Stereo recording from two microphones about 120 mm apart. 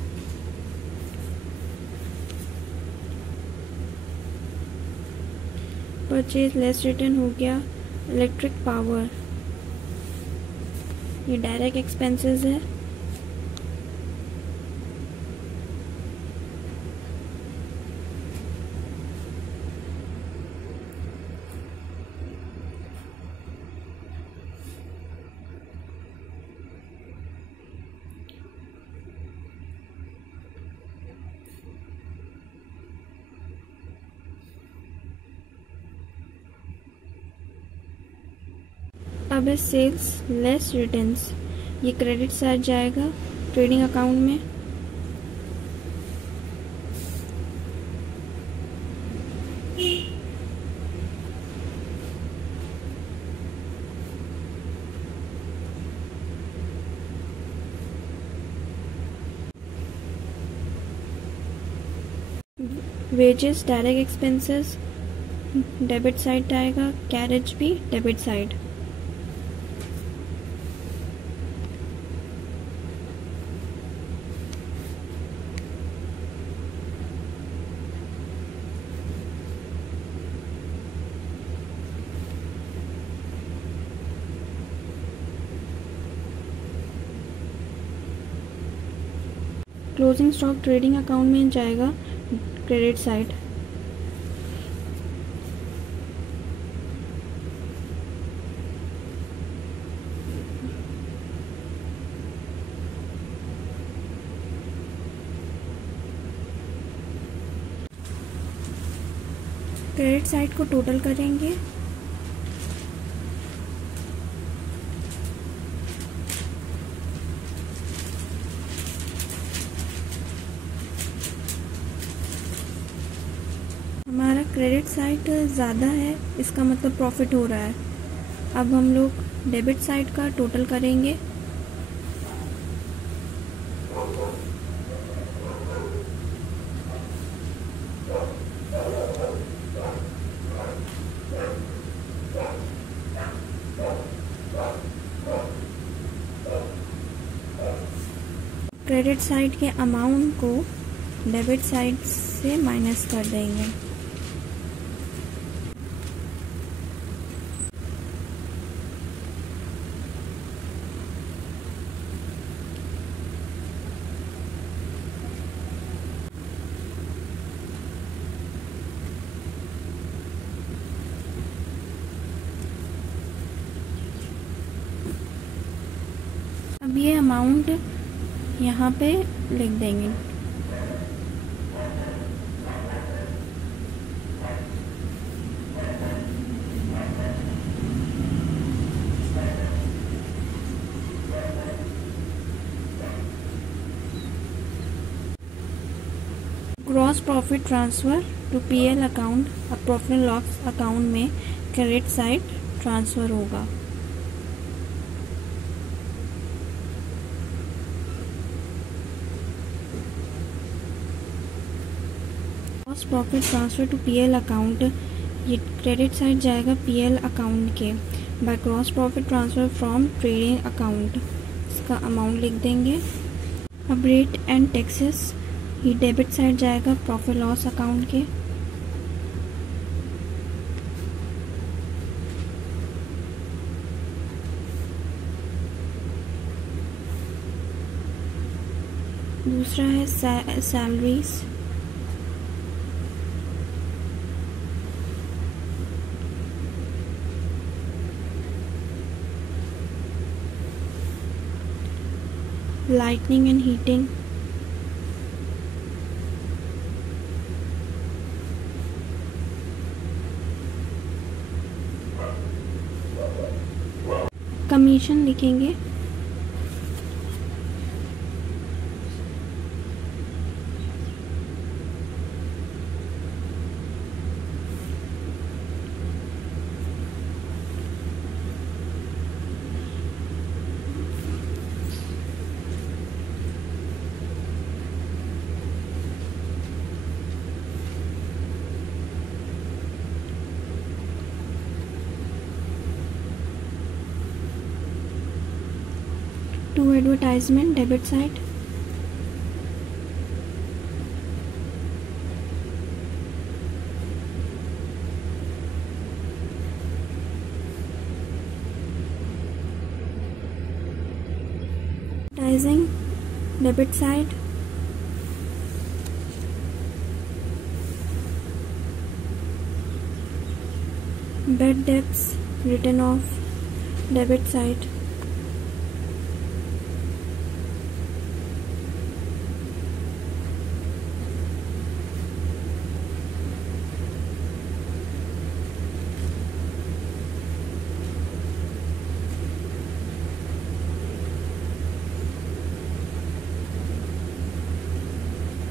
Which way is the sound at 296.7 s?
5° right (ahead or behind).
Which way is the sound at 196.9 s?
10° right (ahead or behind).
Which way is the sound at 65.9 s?
5° right (ahead or behind).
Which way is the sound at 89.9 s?
10° right (ahead or behind).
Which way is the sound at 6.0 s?
Centre (ahead or behind).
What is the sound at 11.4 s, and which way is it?
A woman's voice, 10° right (ahead or behind).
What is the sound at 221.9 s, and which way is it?
A woman's voice, 10° right (ahead or behind).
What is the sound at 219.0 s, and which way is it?
A woman's voice, 5° right (ahead or behind).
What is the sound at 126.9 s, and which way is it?
Speech, 10° right (ahead or behind).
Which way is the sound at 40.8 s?
5° right (ahead or behind).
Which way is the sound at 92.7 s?
10° right (ahead or behind).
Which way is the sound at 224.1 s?
10° right (ahead or behind).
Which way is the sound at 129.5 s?
5° right (ahead or behind).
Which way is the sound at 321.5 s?
5° right (ahead or behind).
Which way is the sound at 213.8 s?
Centre (ahead or behind).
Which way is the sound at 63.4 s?
Centre (ahead or behind).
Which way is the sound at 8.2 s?
5° right (ahead or behind).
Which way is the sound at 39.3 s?
Centre (ahead or behind).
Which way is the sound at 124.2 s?
10° right (ahead or behind).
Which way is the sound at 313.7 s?
5° right (ahead or behind).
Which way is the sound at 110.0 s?
15° right (ahead or behind).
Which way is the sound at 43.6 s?
5° right (ahead or behind).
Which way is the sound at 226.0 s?
10° right (ahead or behind).